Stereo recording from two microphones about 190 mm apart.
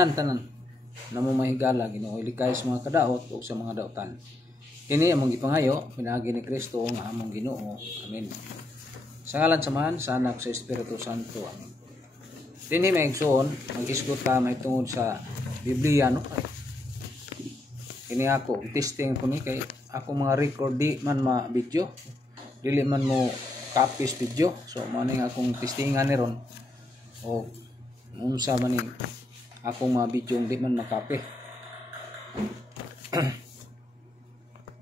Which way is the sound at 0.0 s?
20° right (ahead or behind).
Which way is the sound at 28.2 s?
20° right (ahead or behind).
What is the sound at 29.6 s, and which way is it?
Speech, 15° right (ahead or behind).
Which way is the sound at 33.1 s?
20° right (ahead or behind).